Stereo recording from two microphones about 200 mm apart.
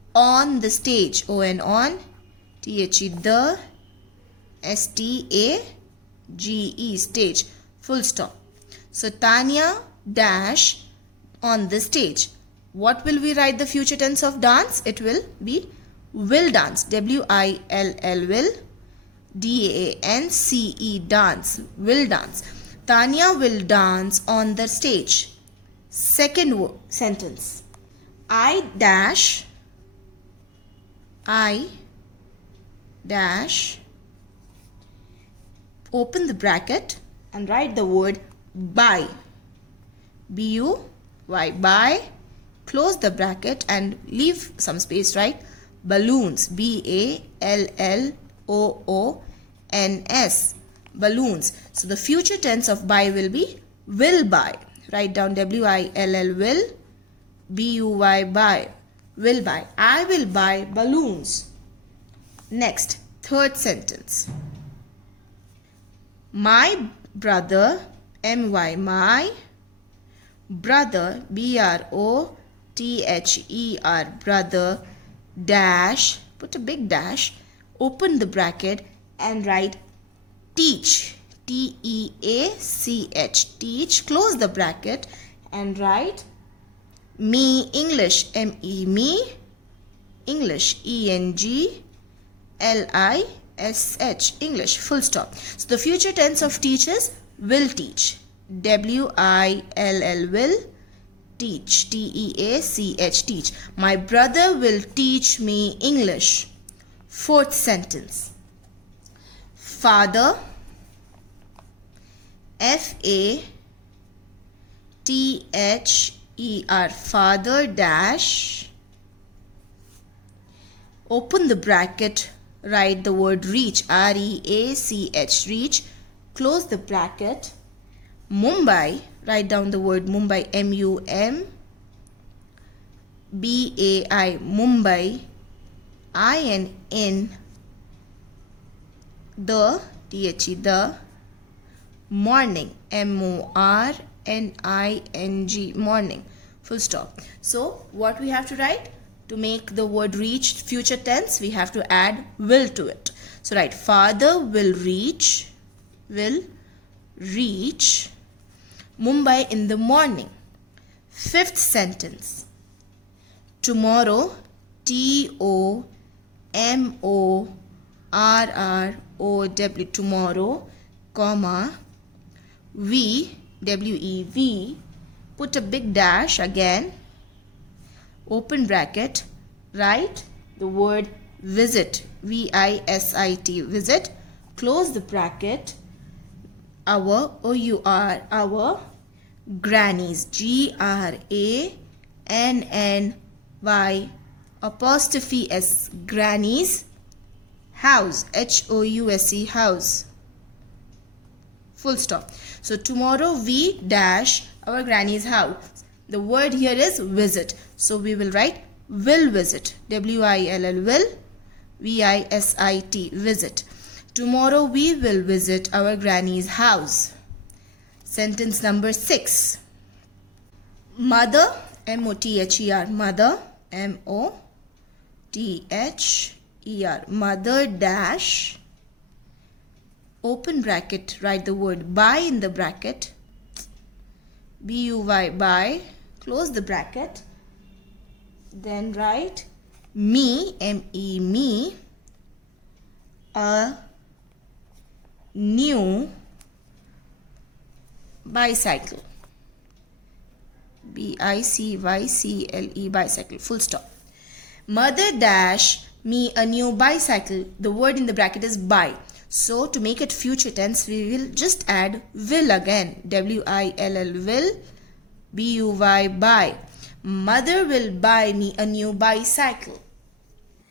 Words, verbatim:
On the stage. O N on. T H E the. S T A G E stage. Full stop. So Tanya dash on the stage. What will we write the future tense of dance? It will be will dance. W I L L will. D A N C E dance. Will dance. Tanya will dance on the stage. Second sentence. I dash. I dash. Open the bracket and write the word buy. B U Y. Buy. Close the bracket and leave some space, right? Balloons. B A L L O O N S. Balloons. So the future tense of buy will be will buy. Write down W I L L will. B U Y buy. Will buy. I will buy balloons. Next, third sentence. My brother. M Y. My brother. B R O T H E R. Brother. Dash. Put a big dash. Open the bracket and write teach. T E A C H. Teach. Close the bracket and write me English. M E me English. E N G L I S H. English. Full stop. So the future tense of teach is will teach. W I L L will. Teach. T E A C H. Teach. My brother will teach me English. Fourth sentence. Father. F A T H E R. Father dash. Open the bracket. Write the word reach. R E A C H. Reach. Close the bracket. Mumbai. Write down the word Mumbai. M U M B A I. Mumbai. I N N the. T H E the. Morning. M O R N I N G. Morning. Full stop. So what we have to write? To make the word reach future tense, we have to add will to it. So write father will reach. Will reach Mumbai in the morning. Fifth sentence. Tomorrow. T O M O R R O W. Tomorrow, comma, we, W E V. Put a big dash again. Open bracket. Write the word visit. V I S I T. Visit. Close the bracket. Our, O U R, our grannies. G R A N N Y apostrophe S. Grannies house. H O U S E. House. Full stop. So tomorrow we dash our granny's house. The word here is visit. So we will write will visit. W I L L will. V I S I T. Visit. Tomorrow we will visit our granny's house. Sentence number six. Mother. M O T H E R. Mother. M O T H E R. Mother dash. Open bracket. Write the word buy in the bracket. B U Y. Buy. Close the bracket. Then write me. M E me. A new bicycle. B I C Y C L E. Bicycle. Full stop. Mother dash me a new bicycle. The word in the bracket is buy. So to make it future tense, we will just add will again. W I L L will. B U Y buy. Mother will buy me a new bicycle.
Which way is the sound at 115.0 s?
55° left (ahead or behind).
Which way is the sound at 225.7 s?
55° left (ahead or behind).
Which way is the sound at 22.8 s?
55° left (ahead or behind).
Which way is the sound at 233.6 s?
55° left (ahead or behind).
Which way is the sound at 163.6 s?
55° left (ahead or behind).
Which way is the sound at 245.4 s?
55° left (ahead or behind).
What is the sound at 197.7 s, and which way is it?
A woman's voice, 55° left (ahead or behind).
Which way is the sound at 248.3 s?
45° left (ahead or behind).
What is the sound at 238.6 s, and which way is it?
Speech, 55° left (ahead or behind).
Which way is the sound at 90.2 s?
55° left (ahead or behind).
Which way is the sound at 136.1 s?
55° left (ahead or behind).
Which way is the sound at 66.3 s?
55° left (ahead or behind).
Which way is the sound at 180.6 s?
55° left (ahead or behind).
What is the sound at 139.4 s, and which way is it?
A woman's voice, 55° left (ahead or behind).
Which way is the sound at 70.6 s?
55° left (ahead or behind).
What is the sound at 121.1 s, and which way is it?
A woman's voice, 55° left (ahead or behind).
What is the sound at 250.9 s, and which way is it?
A woman's voice, 50° left (ahead or behind).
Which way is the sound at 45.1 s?
55° left (ahead or behind).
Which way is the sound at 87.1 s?
55° left (ahead or behind).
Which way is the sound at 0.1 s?
55° left (ahead or behind).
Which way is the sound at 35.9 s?
55° left (ahead or behind).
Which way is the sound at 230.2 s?
55° left (ahead or behind).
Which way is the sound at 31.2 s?
55° left (ahead or behind).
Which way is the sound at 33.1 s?
55° left (ahead or behind).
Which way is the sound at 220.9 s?
55° left (ahead or behind).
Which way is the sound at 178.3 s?
55° left (ahead or behind).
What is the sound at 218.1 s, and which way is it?
A woman's voice, 55° left (ahead or behind).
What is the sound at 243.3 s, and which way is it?
Speech, 55° left (ahead or behind).